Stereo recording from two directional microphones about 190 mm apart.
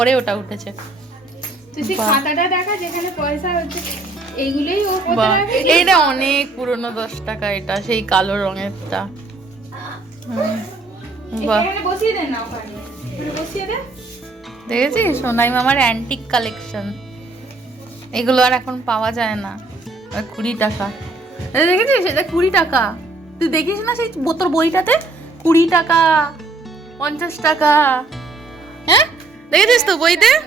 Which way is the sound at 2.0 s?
45° left (ahead or behind).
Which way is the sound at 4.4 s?
45° left (ahead or behind).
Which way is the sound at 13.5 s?
45° left (ahead or behind).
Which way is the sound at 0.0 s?
5° left (ahead or behind).